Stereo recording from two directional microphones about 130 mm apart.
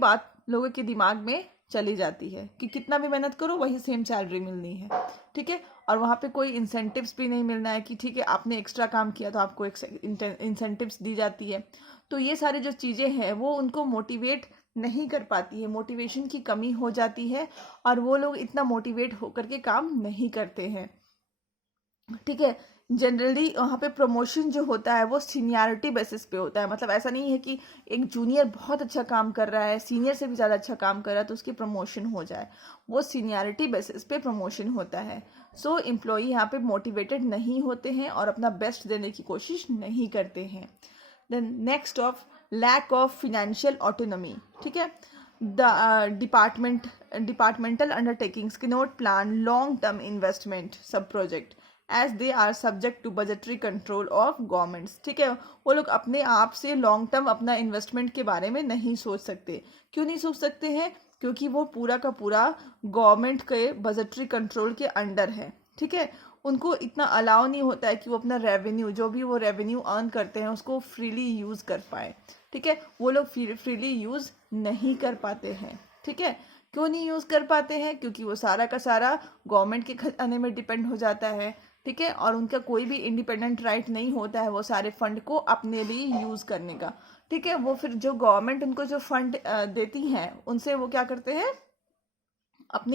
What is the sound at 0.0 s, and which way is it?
A woman's voice, 30° left (ahead or behind).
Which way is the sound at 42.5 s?
35° left (ahead or behind).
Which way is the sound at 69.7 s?
25° left (ahead or behind).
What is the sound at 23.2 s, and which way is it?
Speech, 30° left (ahead or behind).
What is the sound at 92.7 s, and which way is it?
Speech, 30° left (ahead or behind).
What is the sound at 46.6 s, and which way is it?
A woman's voice, 35° left (ahead or behind).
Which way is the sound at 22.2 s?
35° left (ahead or behind).